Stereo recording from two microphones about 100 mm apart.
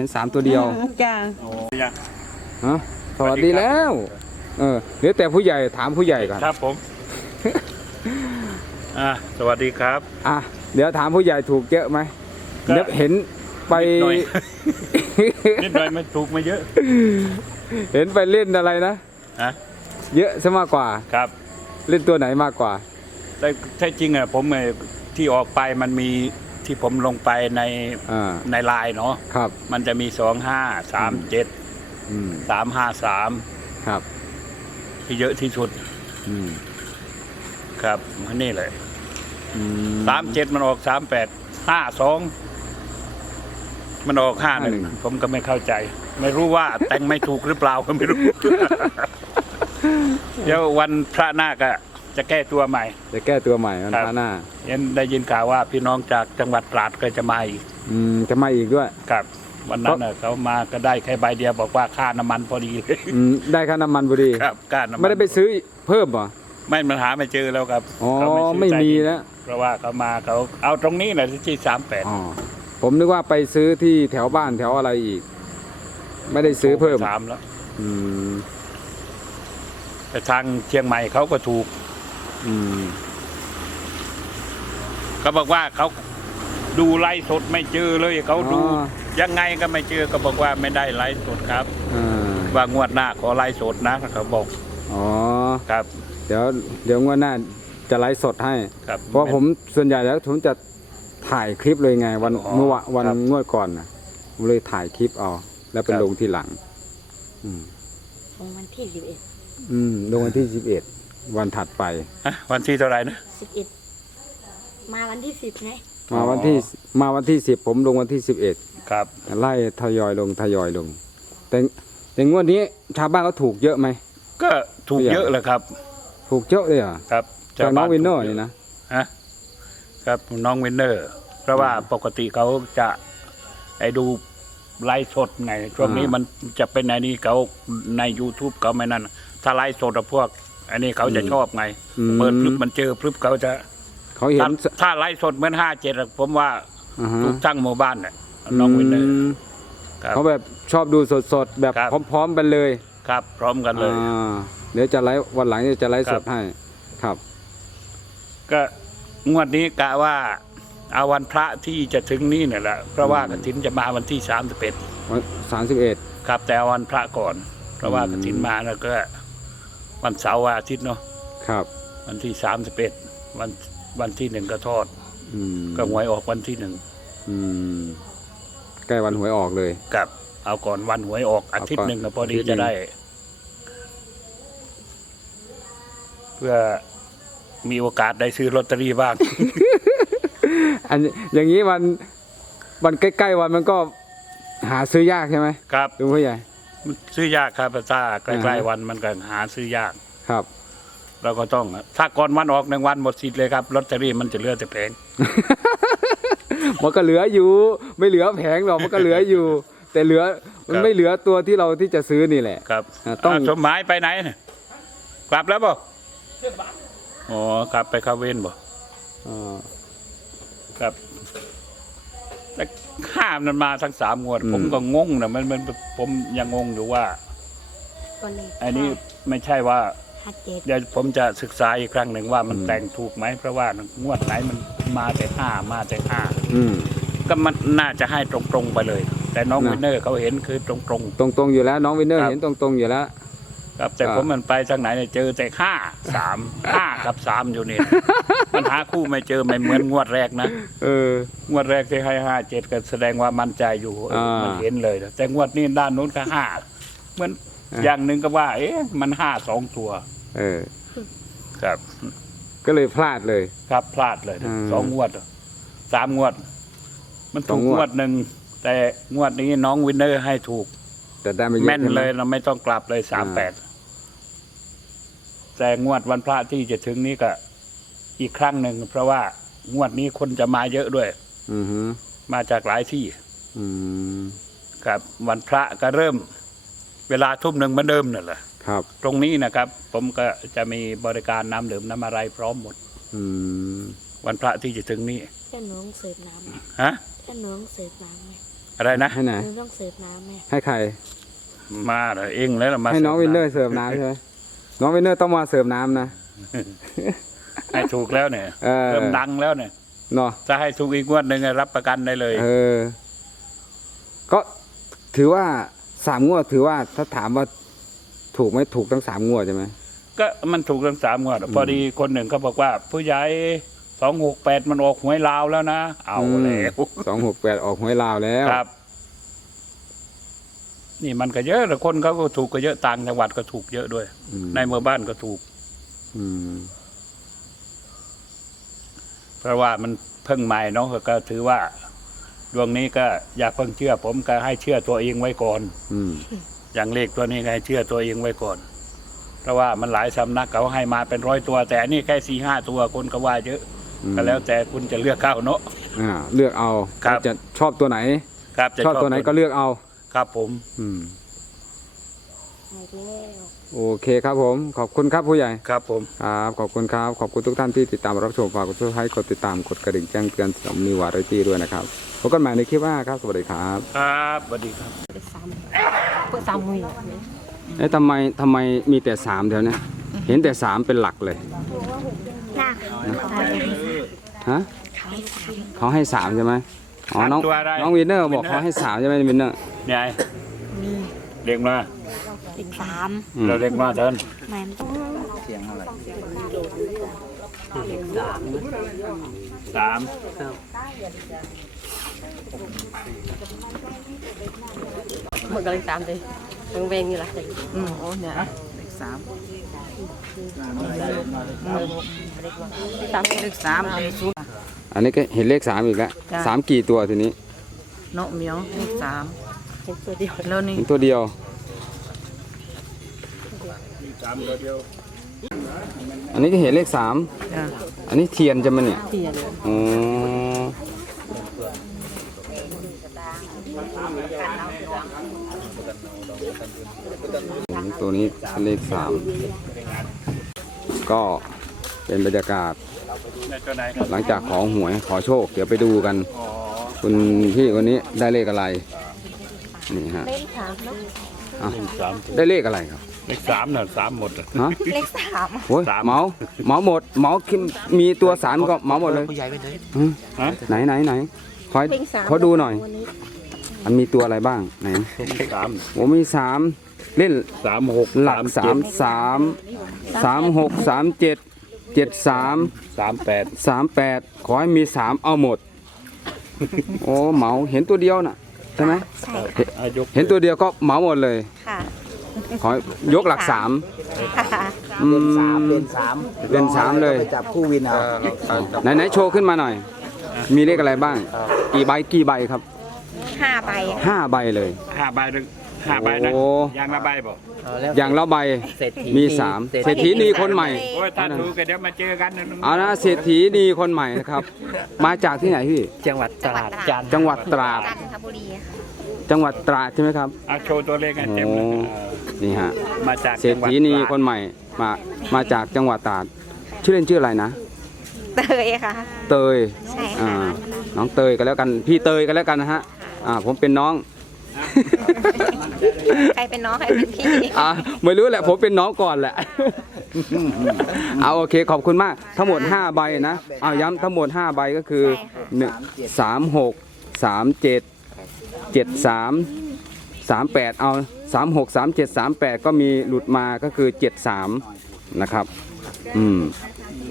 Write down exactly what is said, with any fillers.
เป็นสามตัวเดียวจ้าฮะสวัสดีแล้วเออเดี๋ยวแต่ผู้ใหญ่ถามผู้ใหญ่ก่อนครับผมอ่าสวัสดีครับอ่ะเดี๋ยวถามผู้ใหญ่ถูกเยอะไหมเดี๋ยวเห็นไปนิดหน่อยไม่ถูกไม่เยอะเห็นไปเล่นอะไรนะฮะเยอะซะมากกว่าครับเล่นตัวไหนมากกว่าแต่แท้จริงอ่ะผมที่ออกไปมันมีที่ผมลงไปในในไลน์เนาะครับมันจะมีสองห้าสามเจ็ดสามห้าสามครับที่เยอะที่สุดครับนี่เลยสามเจ็ดมันออกสามแปดห้าสองมันออกห้าหนึ่งผมก็ไม่เข้าใจไม่รู้ว่าแต่งไม่ถูกหรือเปล่าก็ไม่รู้เดี๋ยววันพระนาคจะแก้ตัวใหม่จะแก้ตัวใหม่วันพระนาคยันได้ยินข่าวว่าพี่น้องจากจังหวัดตราดก็จะมาอีกอืมจะมาอีกด้วยครับวันนั้นเขามาก็ได้แค่ใบเดียวบอกว่าค่าน้ำมันพอดีได้ค่าน้ำมันพอดีครับค่าน้ำมันไม่ได้ไปซื้อเพิ่มหรอไม่มันหาไม่เจอแล้วครับอ๋อไม่มีแล้วเพราะว่าเขามาเขาเอาตรงนี้แหละที่สามแปดผมนึกว่าไปซื้อที่แถวบ้านแถวอะไรอีกไม่ได้ซื้อเพิ่มสามแล้วแต่ทางเชียงใหม่เขาก็ถูกเขาบอกว่าเขาดูไลฟ์สดไม่เจอเลยเขาดูยังไงก็ไม่เจอก็บอกว่าไม่ได้ไลฟ์สดครับว่างวดหน้าขอไลฟ์สดนะเขาบอกอ๋อครับเดี๋ยวเดี๋ยวงวดหน้าจะไลฟ์สดให้เพราะผมส่วนใหญ่แล้วผมจะถ่ายคลิปเลยไงวันเมื่อวันงวดก่อนนะผมเลยถ่ายคลิปเอาแล้วเป็นลงที่หลังลงวันที่สิบเอ็ดอืมลงวันที่สิบเอ็ดวันถัดไปวันที่เท่าไหร่นะสิบเอ็ดมาวันที่สิบไงมาวันที่มาวันที่สิบผมลงวันที่สิบเอ็ดครับไล่ทยอยลงทยอยลงแต่แต่งวดนี้ชาวบ้านเขาถูกเยอะไหมก็ถูกเยอะเลยครับถูกเยอะเลยเหรอครับจากน้องวินเนอร์นี่นะฮะครับน้องวินเนอร์เพราะว่าปกติเขาจะไอ้ดูไลฟ์สดไงช่วงนี้มันจะเป็นในนี้เขาใน ยูทูบ เขาไม่นั่นถ้าไลฟ์สดพวกอันนี้เขาจะชอบไงเปิดพลึบมันเจอพลึบเขาจะเขาเห็นถ้าไลฟ์สดเหมือนห้าเจ็ดผมว่าทุกทั้งหมู่บ้านเนี่ยน้องวินเนอร์เขาแบบชอบดูสดๆแบบพร้อมๆกันเลยครับพร้อมกันเลยเดี๋ยวจะไลฟ์วันหลังจะไลฟ์สดให้ครับก็งวดนี้กะว่าเอาวันพระที่จะถึงนี่เนี่ยแหละเพราะว่ากฐินจะมาวันที่สามสิบเอ็ดสามสิบเอ็ดครับแต่วันพระก่อนเพราะว่ากฐินมาแล้วก็วันเสาร์อาทิตย์เนาะครับวันที่สามสิบเอ็ดวันวันที่หนึ่งก็ทอดก็หวยออกวันที่หนึ่งใกล้วันหวยออกเลยครับเอาก่อนวันหวยออกอาทิตย์หนึ่งก็พอดีจะได้เพื่อมีโอกาสได้ซื้อลอตเตอรี่บ้างอันอย่างนี้วันวันใกล้ๆวันมันก็หาซื้อยากใช่ไหมครับลุงผู้ใหญ่ซื้อยากครับภาษาใกล้ๆวันมันก็หาซื้อยากครับเราก็ต้องถ้าก่อนวันออกหนึ่งวันหมดสิทธิ์เลยครับลอตเตอรี่มันจะเหลือแต่แผงมันก็เหลืออยู่ไม่เหลือแผงหรอกมันก็เหลืออยู่แต่เหลือมันไม่เหลือตัวที่เราที่จะซื้อนี่แหละครับต้องสมหมายไปไหนเนี่ยกลับแล้วบ่อ๋อกลับไปคาเว่นบ่อ๋อครับแต่ข้ามมันมาทั้งสามงวดผมก็งงนะมันมันผมยังงงอยู่ว่าอันนี้ไม่ใช่ว่าเดี๋ยวผมจะศึกษาอีกครั้งหนึ่งว่ามันแต่งถูกไหมเพราะว่างวดไหนมันมาแต่ห้ามาแต่ห้าก็มันน่าจะให้ตรงๆไปเลยแต่น้องวินเนอร์เขาเห็นคือตรงๆตรงๆอยู่แล้วน้องวินเนอร์เห็นตรงๆอยู่แล้วครับแต่ผมมันไปทางไหนเนี่ยเจอแต่ห้าสามห้ากับสามอยู่นี่มันหาคู่ไม่เจอไม่เหมือนงวดแรกนะเอองวดแรกที่ให้ห้าเจ็ดก็แสดงว่ามั่นใจอยู่มันเห็นเลยแต่งวดนี้ด้านนู้นก็ห้าเหมือนอย่างหนึ่งก็ว่าเอ๊ะมันห้าสองตัวเออครับก็เลยพลาดเลยครับพลาดเลยสองงวดสามงวดมันถูกงวดหนึ่งแต่งวดนี้น้องวินเนอร์ให้ถูกแต่ได้ไม่แม่นเลยเราไม่ต้องกลับเลยสามแปด แต่งวดวันพระที่จะถึงนี้ก็อีกครั้งหนึ่งเพราะว่างวดนี้คนจะมาเยอะด้วย อือฮึมาจากหลายที่ อืมครับวันพระก็เริ่มเวลาทุ่มหนึ่งเหมือนเดิมนั่นแหละครับตรงนี้นะครับผมก็จะมีบริการน้ำดื่มน้ำอะไรพร้อมหมด อืมวันพระที่จะถึงนี้แค่หนูต้องเสิร์ฟน้ำไหมฮะแค่หนูต้องเสิร์ฟน้ำไหมอะไรนะให้ไหนหนูต้องเสิร์ฟน้ำไหมให้ใครมาเหรอเองแล้วมาให้น้องวินเนอร์เสิร์ฟน้ำใช่ไหมน้องวินเนอร์ต้องมาเสิร์ฟน้ำนะให้ถูกแล้วเนี่ยเริ่มดังแล้วเนี่ยเนาะจะให้ถูกอีกงวดหนึ่งรับประกันได้เลยเออก็ถือว่าสามงวดถือว่าถ้าถามว่าถูกไหมถูกทั้งสามงวดใช่ไหมก็มันถูกทั้งสามงวดพอดีคนหนึ่งเขาบอกว่าผู้ใหญ่สองหกแปดมันออกหวยลาวแล้วนะเอาแล้วสองหกแปดออกหวยลาวแล้วครับนี่มันก็เยอะแต่คนเขาก็ถูกก็เยอะต่างจังหวัดก็ถูกเยอะด้วยในหมู่บ้านก็ถูกอืมเพราะว่ามันเพิ่งใหม่เนาะก็ถือว่าดวงนี้ก็อยากเพิ่งเชื่อผมก็ให้เชื่อตัวเองไว้ก่อนอืมอย่างเลขตัวนี้ให้เชื่อตัวเองไว้ก่อนเพราะว่ามันหลายสำนักเขาให้มาเป็นร้อยตัวแต่อันนี้แค่สี่ห้าตัวคนก็ว่าเยอะก็แล้วแต่คุณจะเลือกเข้าเนาะอ่าเลือกเอาจะชอบตัวไหนครับชอบตัวไหนก็เลือกเอาครับผมอืมโอเคครับผมขอบคุณครับผู้ใหญ่ครับผมครับขอบคุณครับขอบคุณทุกท่านที่ติดตามรับชมฝากกดซับสไครต์กดติดตามกดกระดิ่งแจ้งเตือนสำนีวาไรตี้ด้วยนะครับพบกันใหม่ในคลิปหน้าครับสวัสดีครับครับสวัสดีครับเปิดสามมือเอ๊ะทำไมทำไมมีแต่สามแถวนี้เห็นแต่สามเป็นหลักเลยฮะเขาให้สามใช่ไหมอ๋อน้องน้องวินเนอร์บอกเขาให้สามใช่ไหมวินเนอร์เนี่ยเด็กมาเด็กสามเราเด็กมาเดินไม่ต้องเสียงอะไรสามหมดกันเลยสามเลยยังเวงอยู่ละอืมโอ้เนี่ยเด็กสามเลขสามเลขศูนย์อันนี้ก็เห็นเลขสามอีกแล้วสามกี่ตัวทีนี้เนาะเมียวเลขสามตัวเดียวแล้วนี่ตัวเดียวอันนี้ก็เห็นเลขสามอันนี้เทียนจะมันเนี่ยเทียนอ๋อตัวนี้เลขสามก็เป็นบรรยากาศหลังจากขอหวยขอโชคเดี๋ยวไปดูกันคุณพี่วันนี้ได้เลขอะไรนี่ฮะได้เลขอะไรครับเลขสามเนี่ยสามหมดฮะเลขสามโอ้ยเมาเมาหมดเมามีตัวสามก็เมาหมดเลยไหนไหนไหนขอขอดูหน่อยมันมีตัวอะไรบ้างไหนสามโอ้มีสามเล่นสามหกหลักสามสามสามหกสามเจ็ดเจ็ดสามสามแปดสามแปดขอให้มีสามเอาหมดโอ้เหมาเห็นตัวเดียวน่ะใช่ไหมใช่เห็นตัวเดียวก็เหมาหมดเลยค่ะขอยกหลักสามเป็นสามเป็นสามเป็นสามเลยจับคู่วินเอาไหนไหนโชว์ขึ้นมาหน่อยมีเลขอะไรบ้างกี่ใบกี่ใบครับห้าใบห้าใบเลยห้าใบหนึ่งห้าใบนะอย่างละใบบอกอย่างละใบมีสามเศรษฐีนีคนใหม่โอ้ยถ้าถูกเดี๋ยวมาเจอกันเอานะเศรษฐีนีคนใหม่นะครับมาจากที่ไหนพี่จังหวัดตราดจังหวัดตราดจังหวัดตราดใช่ไหมครับโชว์ตัวเลขกันเต็มเลยนี่ฮะมาจากเศรษฐีนีคนใหม่มามาจากจังหวัดตราดชื่อเล่นชื่ออะไรนะเตยค่ะเตยใช่ค่ะน้องเตยกันแล้วกันพี่เตยกันแล้วกันนะฮะอ่าผมเป็นน้องใครเป็นน้องใครเป็นพี่อ่าไม่รู้แหละผมเป็นน้องก่อนแหละเอาโอเคขอบคุณมากทั้งหมดห้าใบนะเอาย้ำทั้งหมดห้าใบก็คือหนึ่งสามหกสามเจ็ดเจ็ดสามสามแปดเอาสามหกสามเจ็ดสามแปดก็มีหลุดมาก็คือเจ็ดสามนะครับอืม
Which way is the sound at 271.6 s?
Centre (ahead or behind).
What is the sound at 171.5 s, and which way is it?
Speech, 15° left (ahead or behind).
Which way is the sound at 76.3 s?
15° left (ahead or behind).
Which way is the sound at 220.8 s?
30° right (ahead or behind).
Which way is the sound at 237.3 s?
10° right (ahead or behind).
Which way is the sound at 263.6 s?
10° right (ahead or behind).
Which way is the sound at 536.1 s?
20° left (ahead or behind).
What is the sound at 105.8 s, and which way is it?
Speech, 10° left (ahead or behind).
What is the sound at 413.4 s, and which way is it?
Speech, centre (ahead or behind).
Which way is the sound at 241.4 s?
10° left (ahead or behind).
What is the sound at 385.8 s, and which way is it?
Speech, 5° right (ahead or behind).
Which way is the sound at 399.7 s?
35° right (ahead or behind).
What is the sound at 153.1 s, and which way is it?
Speech, 5° right (ahead or behind).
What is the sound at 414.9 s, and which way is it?
Speech, centre (ahead or behind).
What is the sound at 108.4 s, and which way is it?
Insect, 90° left.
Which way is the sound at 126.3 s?
15° left (ahead or behind).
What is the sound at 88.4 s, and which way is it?
Speech, 25° left (ahead or behind).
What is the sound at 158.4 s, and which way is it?
Speech, 10° right (ahead or behind).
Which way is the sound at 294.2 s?
Centre (ahead or behind).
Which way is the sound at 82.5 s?
20° right (ahead or behind).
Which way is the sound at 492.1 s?
20° left (ahead or behind).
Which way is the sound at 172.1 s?
5° right (ahead or behind).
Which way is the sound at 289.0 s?
5° right (ahead or behind).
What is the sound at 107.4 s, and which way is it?
Speech, 35° left (ahead or behind).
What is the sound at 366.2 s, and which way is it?
Speech, 15° left (ahead or behind).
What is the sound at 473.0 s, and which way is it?
Speech, 45° right (ahead or behind).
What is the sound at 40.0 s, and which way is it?
Speech, 5° right (ahead or behind).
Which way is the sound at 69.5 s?
15° right (ahead or behind).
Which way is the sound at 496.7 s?
30° right (ahead or behind).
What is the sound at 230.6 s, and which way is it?
Speech, 15° right (ahead or behind).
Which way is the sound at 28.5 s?
Centre (ahead or behind).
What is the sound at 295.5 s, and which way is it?
Speech, 65° left (ahead or behind).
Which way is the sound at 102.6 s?
25° left (ahead or behind).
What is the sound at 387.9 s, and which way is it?
Speech, 5° right (ahead or behind).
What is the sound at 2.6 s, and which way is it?
Speech, 15° left (ahead or behind).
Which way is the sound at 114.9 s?
60° left (ahead or behind).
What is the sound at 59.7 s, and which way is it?
Speech, centre (ahead or behind).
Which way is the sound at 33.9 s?
15° left (ahead or behind).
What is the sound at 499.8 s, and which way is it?
A woman's voice, 5° left (ahead or behind).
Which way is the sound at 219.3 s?
40° left (ahead or behind).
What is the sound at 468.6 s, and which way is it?
Speech, 25° left (ahead or behind).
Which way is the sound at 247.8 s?
15° left (ahead or behind).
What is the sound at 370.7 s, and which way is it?
Speech, 65° left (ahead or behind).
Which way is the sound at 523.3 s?
10° left (ahead or behind).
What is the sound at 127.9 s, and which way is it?
Speech, 15° left (ahead or behind).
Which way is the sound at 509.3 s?
20° left (ahead or behind).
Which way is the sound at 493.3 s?
5° right (ahead or behind).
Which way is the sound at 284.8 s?
10° right (ahead or behind).